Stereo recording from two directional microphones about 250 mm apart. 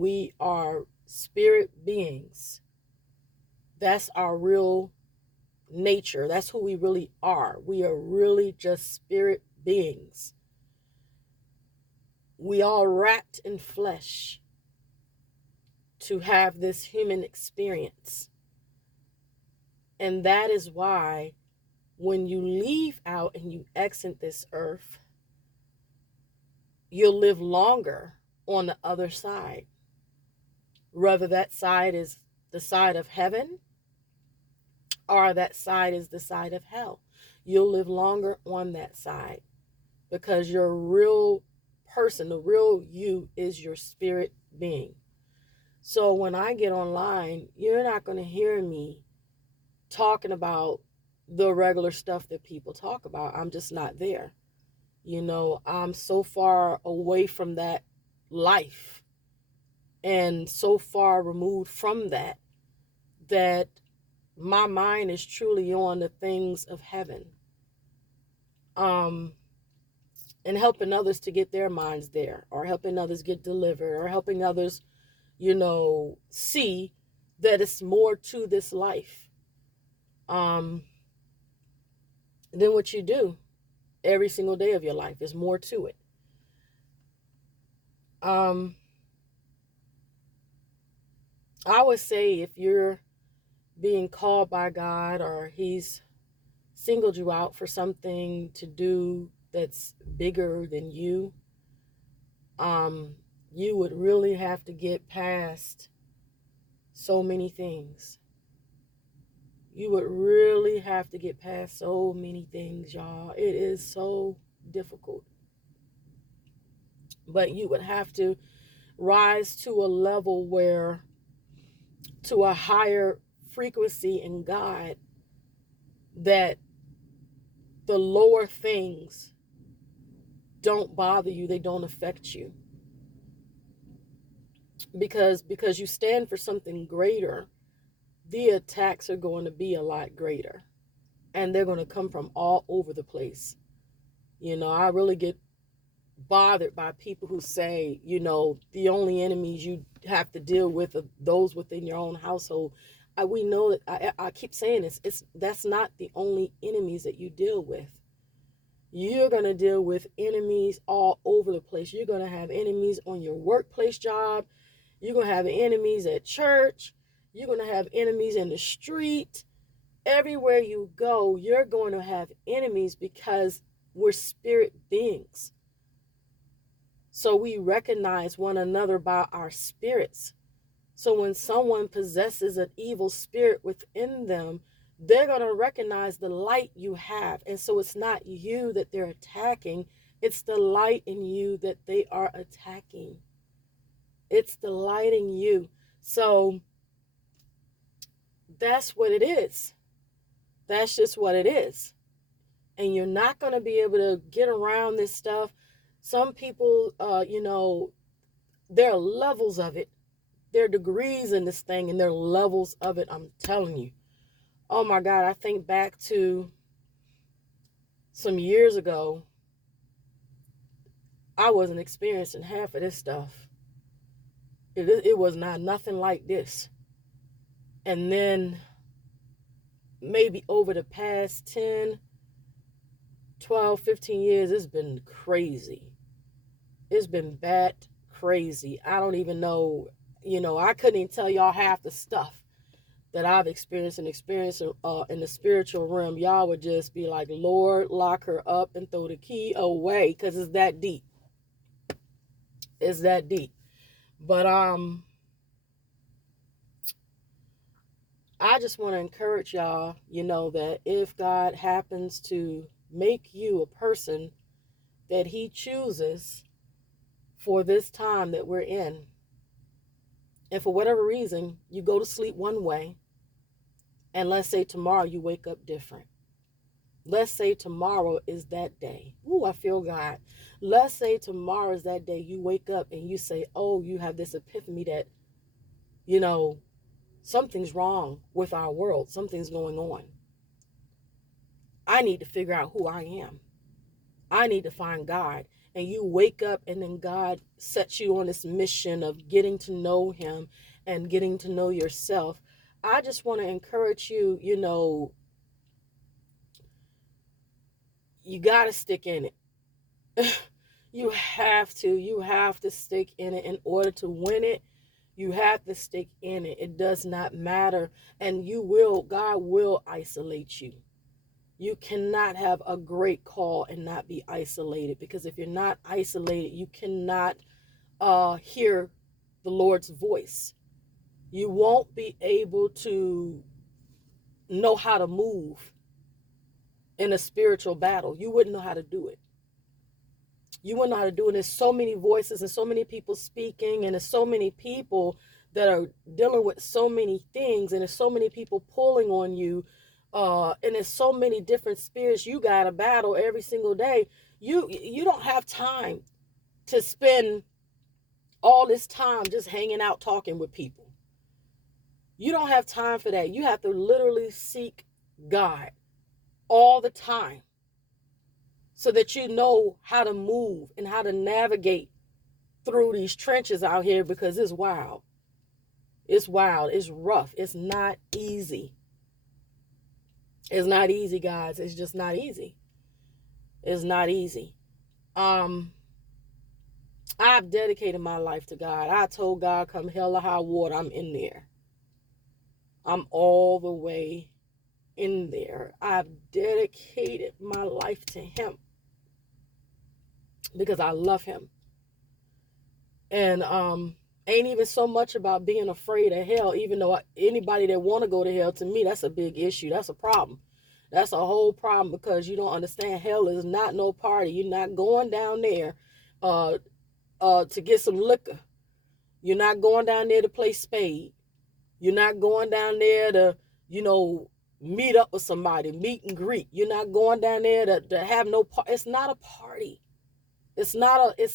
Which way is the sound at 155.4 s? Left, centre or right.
Right.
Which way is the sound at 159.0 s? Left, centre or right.
Right.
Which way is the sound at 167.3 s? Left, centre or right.
Right.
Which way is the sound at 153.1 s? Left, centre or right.
Right.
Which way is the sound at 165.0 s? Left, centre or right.
Right.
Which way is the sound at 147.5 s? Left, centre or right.
Right.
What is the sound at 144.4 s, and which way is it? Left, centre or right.
Speech, right.